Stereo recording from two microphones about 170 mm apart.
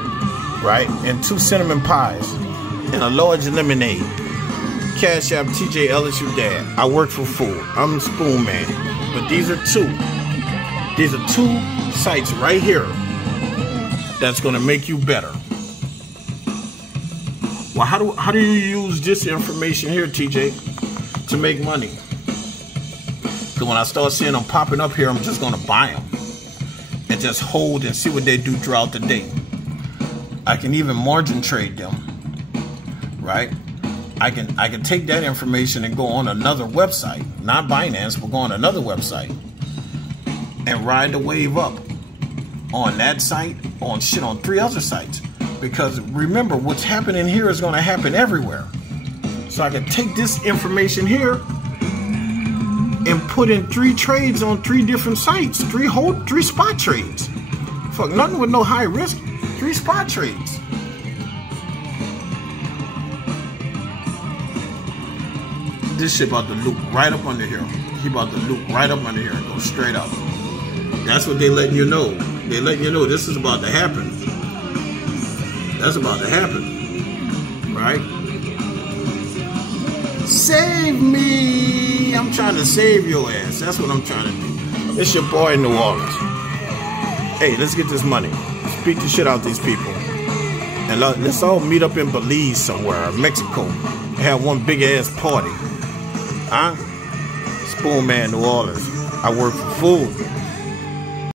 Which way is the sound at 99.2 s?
5° left (ahead or behind).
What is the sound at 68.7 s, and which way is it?
A man's voice, 20° left (ahead or behind).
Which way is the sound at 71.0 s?
20° left (ahead or behind).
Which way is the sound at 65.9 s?
20° left (ahead or behind).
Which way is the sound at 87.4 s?
15° right (ahead or behind).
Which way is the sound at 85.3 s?
15° left (ahead or behind).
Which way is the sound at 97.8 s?
10° left (ahead or behind).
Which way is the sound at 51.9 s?
65° left (ahead or behind).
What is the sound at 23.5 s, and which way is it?
Speech, 20° left (ahead or behind).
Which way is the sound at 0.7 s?
15° right (ahead or behind).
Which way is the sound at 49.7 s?
35° left (ahead or behind).